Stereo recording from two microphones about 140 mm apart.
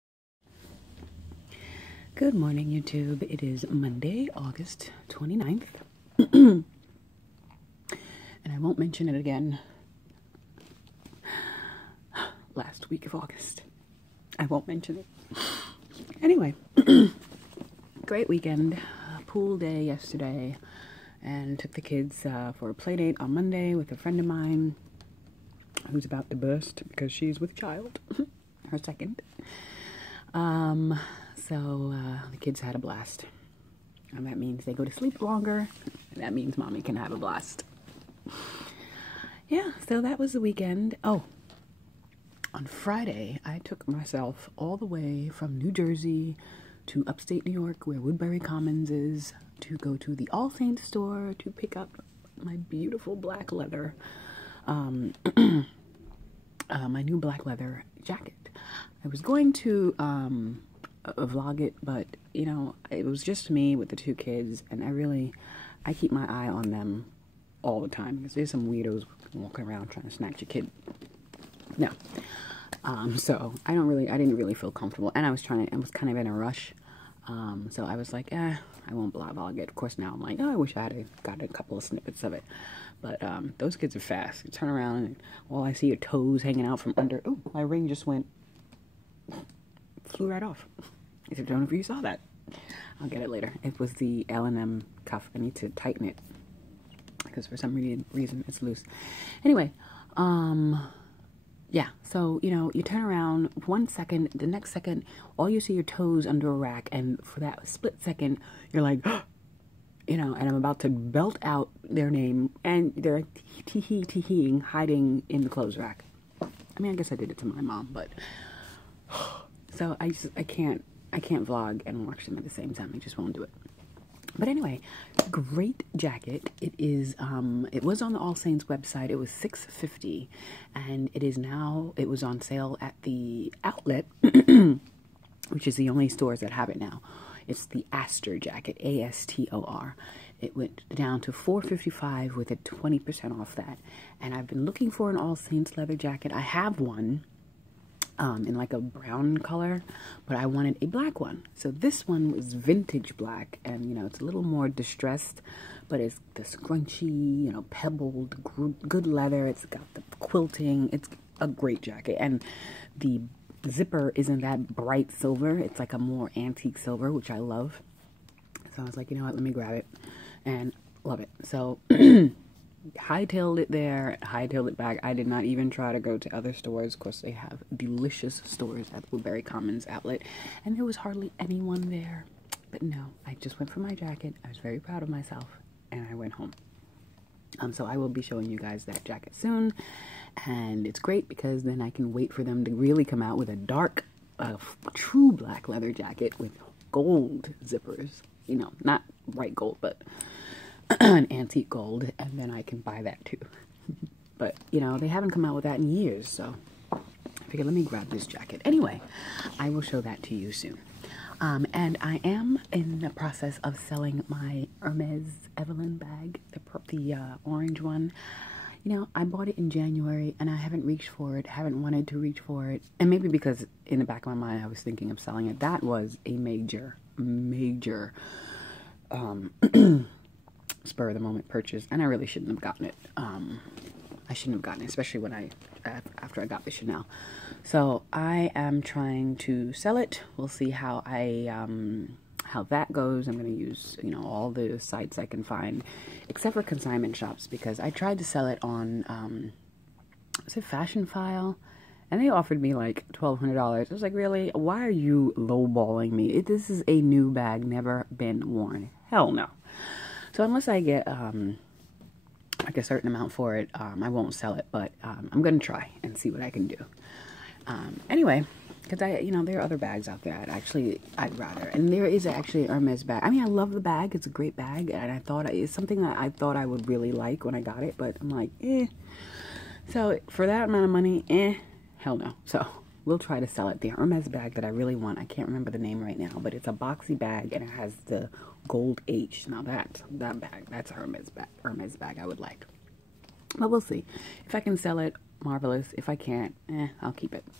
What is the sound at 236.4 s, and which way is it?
Speech, 5° left (ahead or behind).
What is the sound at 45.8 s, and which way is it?
Speech, 10° left (ahead or behind).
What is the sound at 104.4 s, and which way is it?
Speech, centre (ahead or behind).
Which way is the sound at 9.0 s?
Centre (ahead or behind).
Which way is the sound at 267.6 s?
Centre (ahead or behind).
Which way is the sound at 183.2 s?
10° left (ahead or behind).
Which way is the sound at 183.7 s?
15° left (ahead or behind).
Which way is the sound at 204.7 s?
15° left (ahead or behind).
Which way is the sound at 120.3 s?
10° left (ahead or behind).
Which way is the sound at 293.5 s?
15° left (ahead or behind).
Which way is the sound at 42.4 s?
5° left (ahead or behind).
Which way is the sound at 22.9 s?
10° left (ahead or behind).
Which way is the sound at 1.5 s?
5° left (ahead or behind).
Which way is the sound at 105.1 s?
10° left (ahead or behind).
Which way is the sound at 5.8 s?
10° left (ahead or behind).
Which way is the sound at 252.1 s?
10° left (ahead or behind).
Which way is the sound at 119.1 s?
10° left (ahead or behind).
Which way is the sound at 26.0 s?
10° left (ahead or behind).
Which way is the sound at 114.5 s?
10° left (ahead or behind).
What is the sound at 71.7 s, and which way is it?
Speech, 10° left (ahead or behind).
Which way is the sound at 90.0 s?
10° left (ahead or behind).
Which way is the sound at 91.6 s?
10° left (ahead or behind).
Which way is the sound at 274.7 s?
5° left (ahead or behind).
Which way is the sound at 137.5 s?
10° left (ahead or behind).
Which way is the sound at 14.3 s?
5° left (ahead or behind).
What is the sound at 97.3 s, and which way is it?
Speech, 5° left (ahead or behind).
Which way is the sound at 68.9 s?
10° left (ahead or behind).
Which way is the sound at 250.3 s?
10° left (ahead or behind).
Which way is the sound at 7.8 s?
10° left (ahead or behind).